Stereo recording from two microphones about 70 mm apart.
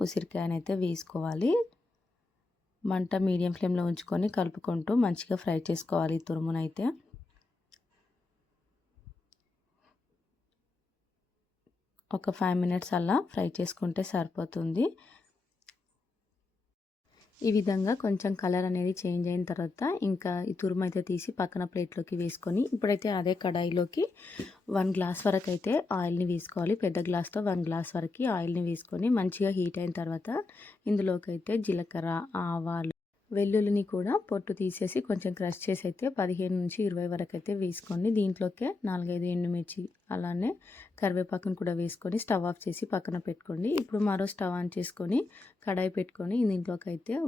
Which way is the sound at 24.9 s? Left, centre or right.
Left.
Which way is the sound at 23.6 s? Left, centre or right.
Left.